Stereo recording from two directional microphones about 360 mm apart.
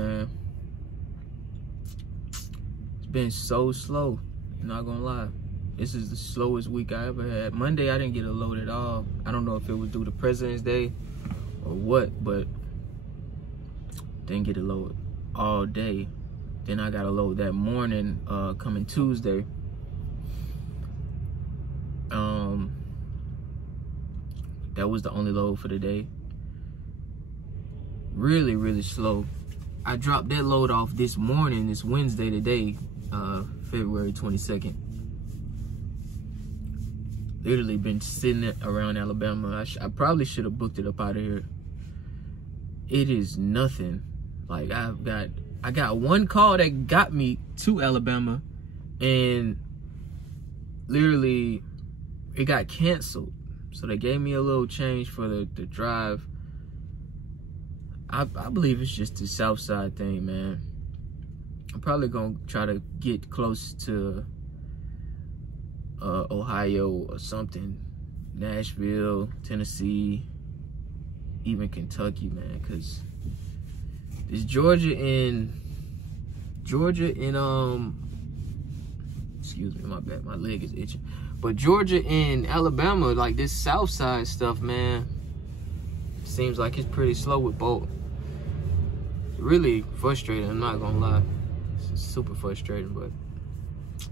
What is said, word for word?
Uh, it's been so slow, not gonna lie. This is the slowest week I ever had. Monday, I didn't get a load at all. I don't know if it was due to President's Day or what, but didn't get a load all day. Then I got a load that morning, uh, coming Tuesday. Um, that was the only load for the day. Really, really slow. I dropped that load off this morning, this Wednesday today, uh, February twenty-second. Literally been sitting around Alabama. I, sh I probably should have booked it up out of here. It is nothing. Like I've got, I got one call that got me to Alabama, and literally it got canceled. So they gave me a little change for the, the drive. I, I believe it's just the South Side thing, man. I'm probably gonna try to get close to uh, Ohio or something, Nashville, Tennessee, even Kentucky, man, because it's Georgia and Georgia and um, excuse me, my bad, my leg is itching. But Georgia and Alabama, like this South Side stuff, man, seems like it's pretty slow with both. Really frustrating, I'm not gonna lie. It's super frustrating, but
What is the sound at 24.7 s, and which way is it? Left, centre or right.
Speech, centre.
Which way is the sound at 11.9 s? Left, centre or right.
Centre.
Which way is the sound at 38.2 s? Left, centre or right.
Centre.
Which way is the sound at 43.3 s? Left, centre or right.
Centre.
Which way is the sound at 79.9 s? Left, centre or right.
Centre.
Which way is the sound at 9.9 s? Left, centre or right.
Centre.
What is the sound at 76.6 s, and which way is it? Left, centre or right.
Speech, centre.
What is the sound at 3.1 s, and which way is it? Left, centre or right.
Speech, centre.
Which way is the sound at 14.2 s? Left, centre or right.
Centre.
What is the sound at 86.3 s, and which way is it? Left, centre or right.
Speech, centre.